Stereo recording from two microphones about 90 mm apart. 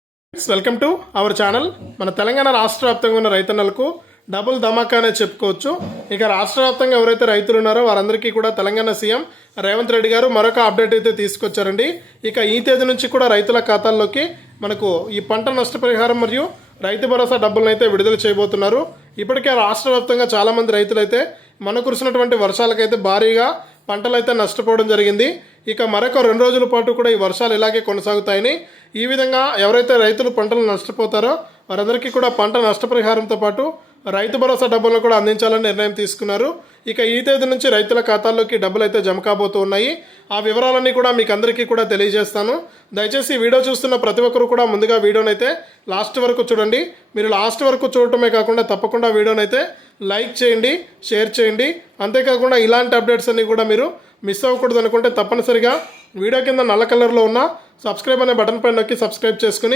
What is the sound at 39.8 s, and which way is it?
A man's voice, 15° left (ahead or behind).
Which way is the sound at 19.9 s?
15° left (ahead or behind).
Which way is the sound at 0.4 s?
15° left (ahead or behind).